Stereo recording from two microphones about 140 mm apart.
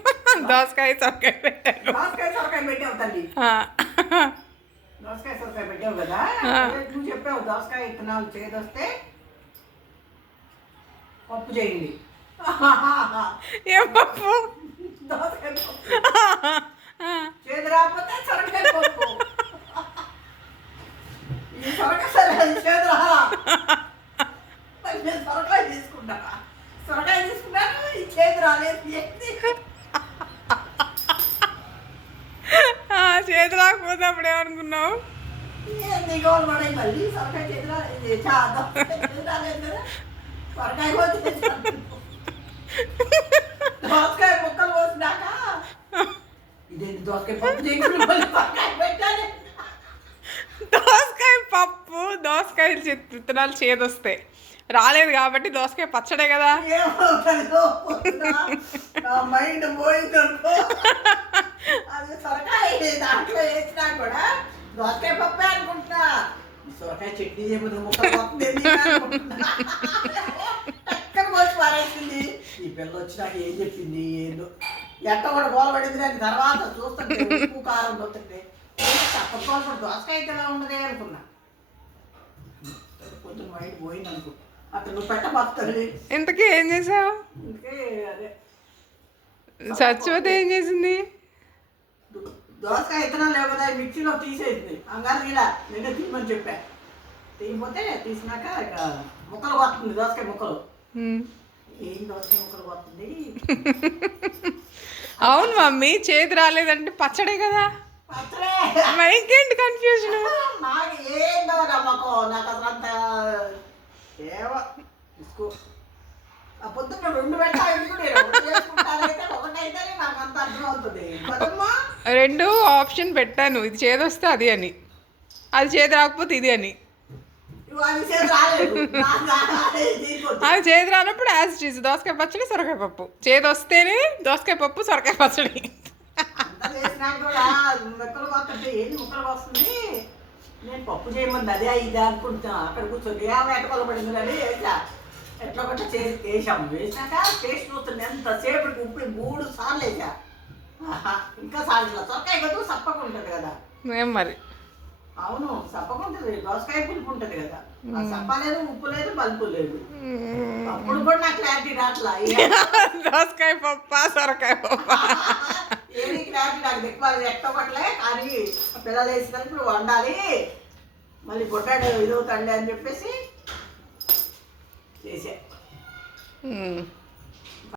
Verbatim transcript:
దోసకాయ సొరకాయ పెట్టాను. దోసకాయ సొరకాయ పెట్టావు తల్లి. దోసకాయ సొరకాయ పెట్టావు కదా, నువ్వు చెప్పావు దోసకాయ విత్తనాలు చేదొస్తే పప్పు చేయండి. ఏం పప్పు? దోసకాయ చేదు రాకపోతే సొరకాయ పప్పు. ఈ సొరకాయ చేదు రాలా, నేను సొరకాయ తీసుకుంటా. సొరకాయ తీసుకున్నాను, ఈ చేదు రాలేదు. చేతి రాకపోతే అప్పుడు ఏమనుకున్నావు? మళ్ళీ సొరకాయ చేతి రాలేదు, సొరకాయ దోసకాయ ముక్కలు పోసినాక ఇదేంటి దోసకాయ పప్పు పెట్టాలి. దోసకాయ పప్పు, దోసకాయ విత్తనాలు చేదొస్తాయి. రాలేదు కాబట్టి దోసకాయ పచ్చడే కదా. మైండ్ పోయిందనుకో, అది సొరకాయ దాంట్లో వేసినా కూడా దోసకాయ పప్పే అనుకుంటున్నా. సొరకాయ చట్నీ చేయబోతుంది, చక్కగా పోసి పారేసింది. ఈ పిల్ల వచ్చినాక ఏం చెప్పింది ఏందో ఎట్ట కూడా గోలపడింది. దాని తర్వాత చూస్తుంటే ఉప్పు కారం పోతుంటే చెప్పకోవాలి, దోసకాయ అయితే ఎలా ఉన్నదే అనుకున్నా. కొంచెం మైండ్ పోయింది అనుకో. అతను నువ్వు పెట్టబోతుంది. ఇంతకీ ఏం చేసావు? ఇంతకీ అదే సచ్చిపోతే ఏం చేసింది? దోసకాయ విత్తనాలు లేవు కదా, మిక్సీలో తీసేసింది. అంగారు ఇలా నేనే తీయమని చెప్పా. తీయపోతే తీసినాక ఇక ముక్కలు కొడుతుంది, దోసకాయ ముక్కలు. ఏం దోసకాయ ముక్కలు కొడుతుంది? అవును మమ్మీ, చేతి రాలేదంటే పచ్చడే కదా. పచ్చడే మరి ఇంకేంటి కన్ఫ్యూజన్? నాకు ఏందో నమ్మకం, నాకు అసలు అంత ఏవో తీసుకో. ఆ పొద్దున్న రెండు ఒకటైతేనే నాకు అంత అర్థం అవుతుంది. రెండు ఆప్షన్ పెట్టాను, ఇది చేదొస్తే అది అని, అది చేతి రాకపోతే ఇది అని. అది చేతి రానప్పుడు యాజ్ ఇట్ ఈజ్ దోసకాయ పచ్చడి, సొరకాయ పప్పు. చేతి వస్తేనే దోసకాయ పప్పు, సొరకాయ పచ్చడి. ముక్కలు వస్తుంటే ఏంది ముక్కలు వస్తుంది, నేను పప్పు చేయమంది అదే ఇది అనుకుంటున్నా. అక్కడ కూర్చొని ఎట్టకొల పడింది అని వేసా. ఎట్లా కొట్ట చేసి వేసాము. వేసినాక టేస్ట్ చూస్తుంది. ఎంతసేపటికి ఉప్పు మూడు సార్లు వేసా. ఇంకా సార్లు సొరకాయ కదా సప్పగా ఉంటుంది కదా. ఏం మరి? అవును సప్పగా ఉంటుంది, దోసకాయ పులుపు ఉంటుంది కదా. సప్ప లేదు, ఉప్పు లేదు, పలుపు లేదు. అప్పుడు కూడా నాకు క్లారిటీ రాట్లా. దోసకాయ పప్ప, సొరకాయ పప్ప ఏది క్లారిటీ నాకు దిక్కువాలి ఎక్కబట్లే. కానీ పిల్లలు వేసిన ఇప్పుడు వండాలి, మళ్ళీ పొట్టాడు ఇదవుతాండి అని చెప్పేసి చేసా.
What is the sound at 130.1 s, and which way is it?
A woman's voice, 10° left (ahead or behind).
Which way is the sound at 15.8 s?
10° left (ahead or behind).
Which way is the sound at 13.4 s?
5° left (ahead or behind).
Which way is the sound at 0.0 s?
5° left (ahead or behind).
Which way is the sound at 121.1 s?
5° left (ahead or behind).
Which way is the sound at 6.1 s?
Centre (ahead or behind).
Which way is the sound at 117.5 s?
10° left (ahead or behind).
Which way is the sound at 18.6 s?
5° left (ahead or behind).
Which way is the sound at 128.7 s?
15° left (ahead or behind).